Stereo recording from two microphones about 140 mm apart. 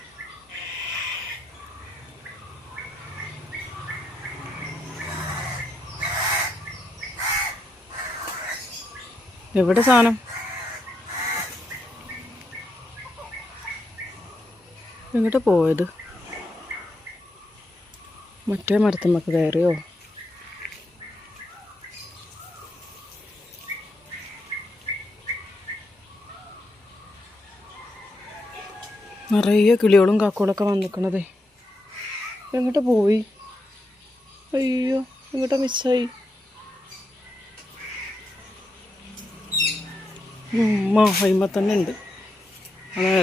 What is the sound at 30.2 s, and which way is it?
Speech, 10° right (ahead or behind).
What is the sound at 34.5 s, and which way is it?
Speech, 25° right (ahead or behind).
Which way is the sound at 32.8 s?
5° right (ahead or behind).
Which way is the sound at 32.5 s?
20° right (ahead or behind).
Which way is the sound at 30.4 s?
20° right (ahead or behind).